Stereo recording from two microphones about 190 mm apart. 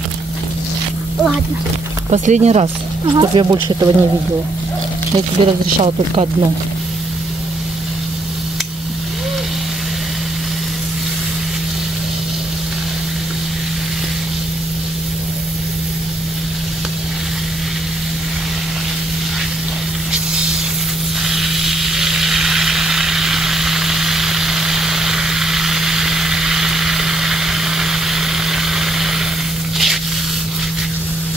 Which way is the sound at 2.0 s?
40° right (ahead or behind).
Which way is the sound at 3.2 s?
25° right (ahead or behind).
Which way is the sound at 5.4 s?
30° right (ahead or behind).